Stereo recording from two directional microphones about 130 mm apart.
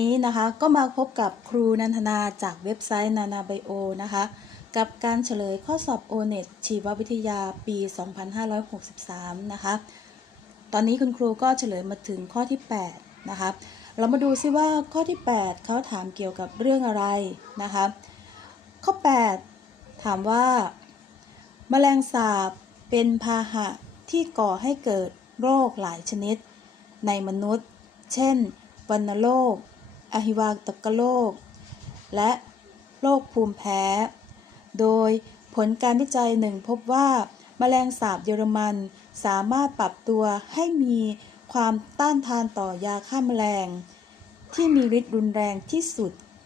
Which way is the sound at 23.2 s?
35° right (ahead or behind).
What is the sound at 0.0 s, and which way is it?
A woman's voice, 35° right (ahead or behind).